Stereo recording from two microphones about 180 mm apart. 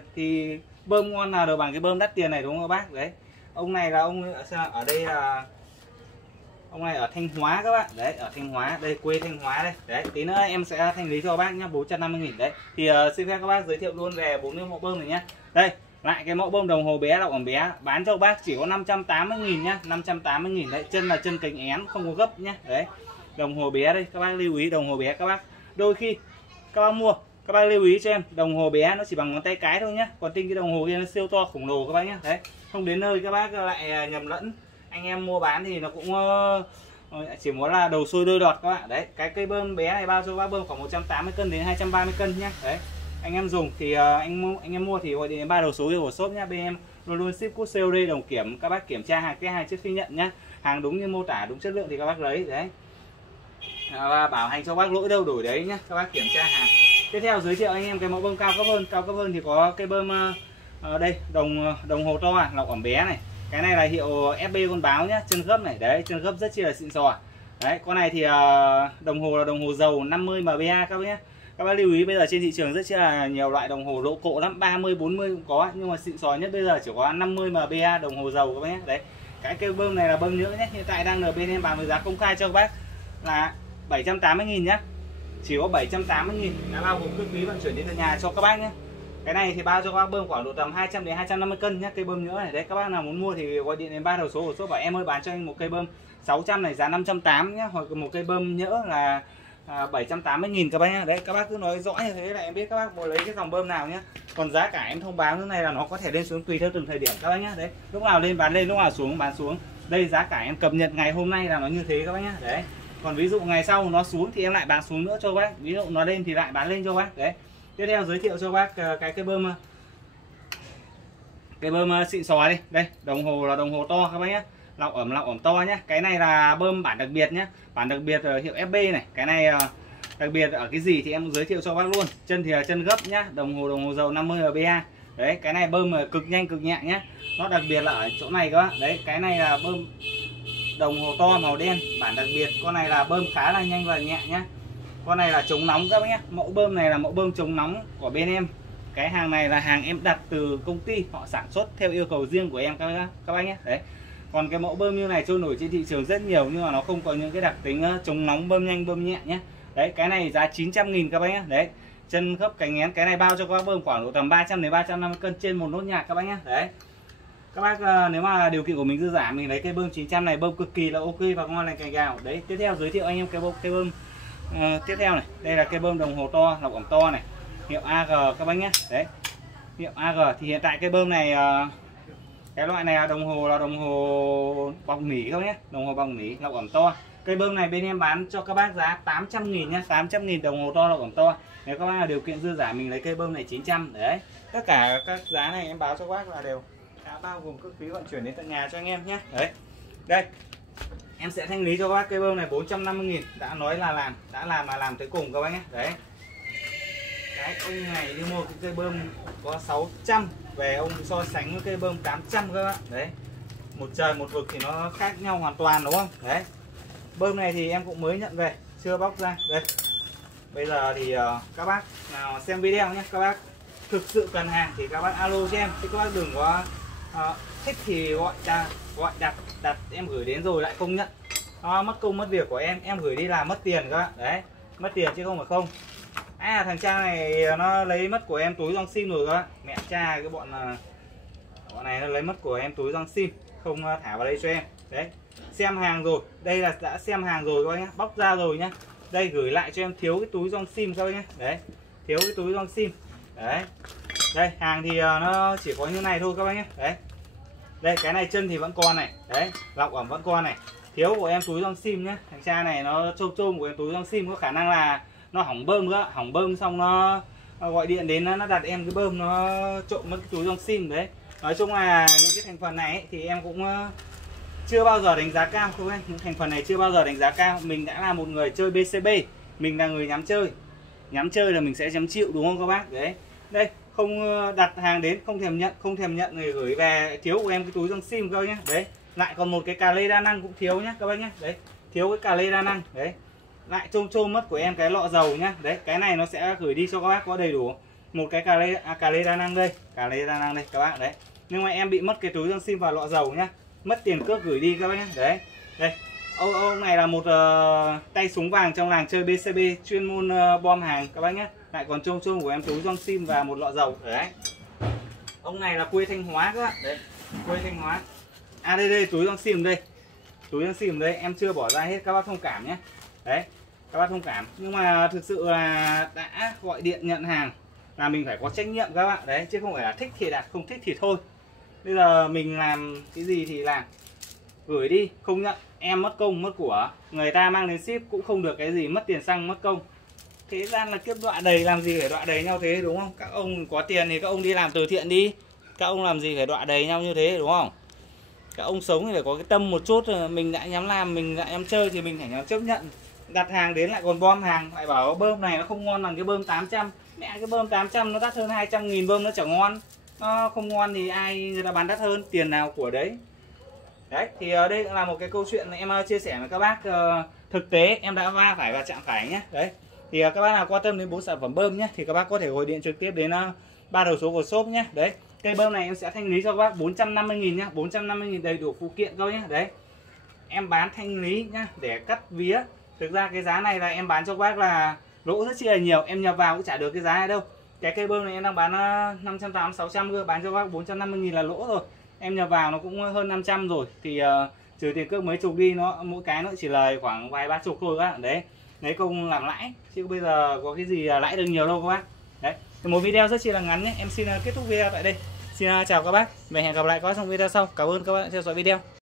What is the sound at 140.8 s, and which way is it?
A man's voice, 40° right (ahead or behind).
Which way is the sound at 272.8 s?
15° left (ahead or behind).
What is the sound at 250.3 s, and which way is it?
Speech, 35° left (ahead or behind).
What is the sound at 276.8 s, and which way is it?
Speech, 40° left (ahead or behind).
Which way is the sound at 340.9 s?
45° left (ahead or behind).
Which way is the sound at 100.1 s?
35° left (ahead or behind).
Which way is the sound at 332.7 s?
10° left (ahead or behind).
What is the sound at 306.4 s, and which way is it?
Speech, 40° left (ahead or behind).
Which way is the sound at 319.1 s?
45° left (ahead or behind).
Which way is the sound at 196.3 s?
20° right (ahead or behind).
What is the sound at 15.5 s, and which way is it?
A man's voice, 40° left (ahead or behind).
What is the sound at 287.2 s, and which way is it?
Speech, 45° left (ahead or behind).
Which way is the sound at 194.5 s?
35° right (ahead or behind).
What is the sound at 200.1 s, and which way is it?
Speech, 50° left (ahead or behind).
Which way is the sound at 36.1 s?
35° left (ahead or behind).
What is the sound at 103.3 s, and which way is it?
Speech, 10° right (ahead or behind).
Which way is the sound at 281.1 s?
45° left (ahead or behind).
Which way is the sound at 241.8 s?
10° left (ahead or behind).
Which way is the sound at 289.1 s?
40° left (ahead or behind).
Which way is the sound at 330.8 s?
50° left (ahead or behind).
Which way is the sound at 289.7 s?
10° left (ahead or behind).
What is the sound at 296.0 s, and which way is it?
Speech, 40° left (ahead or behind).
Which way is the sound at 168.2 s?
35° right (ahead or behind).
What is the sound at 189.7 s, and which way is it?
A man's voice, 40° right (ahead or behind).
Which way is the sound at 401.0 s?
35° left (ahead or behind).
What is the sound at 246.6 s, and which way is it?
Speech, 35° left (ahead or behind).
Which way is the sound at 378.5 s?
10° left (ahead or behind).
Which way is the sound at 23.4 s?
35° left (ahead or behind).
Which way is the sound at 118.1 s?
15° right (ahead or behind).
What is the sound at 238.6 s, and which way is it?
Speech, 40° left (ahead or behind).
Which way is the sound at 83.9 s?
45° left (ahead or behind).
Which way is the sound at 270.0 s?
35° left (ahead or behind).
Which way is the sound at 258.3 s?
30° left (ahead or behind).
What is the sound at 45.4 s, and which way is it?
Speech, 45° left (ahead or behind).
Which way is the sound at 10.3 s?
35° left (ahead or behind).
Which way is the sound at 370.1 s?
30° left (ahead or behind).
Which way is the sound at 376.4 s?
35° left (ahead or behind).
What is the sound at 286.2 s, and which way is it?
Speech, 10° left (ahead or behind).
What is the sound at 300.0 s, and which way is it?
Speech, 45° left (ahead or behind).